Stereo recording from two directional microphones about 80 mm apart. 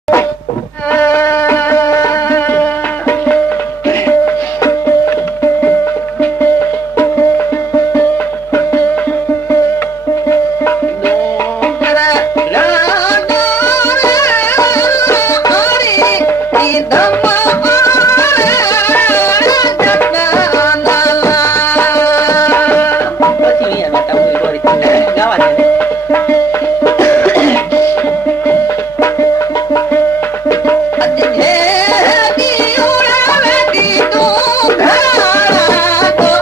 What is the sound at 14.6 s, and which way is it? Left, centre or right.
Music, left.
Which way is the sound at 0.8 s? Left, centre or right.
Left.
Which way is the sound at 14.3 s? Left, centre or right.
Left.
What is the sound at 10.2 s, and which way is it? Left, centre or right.
Music, left.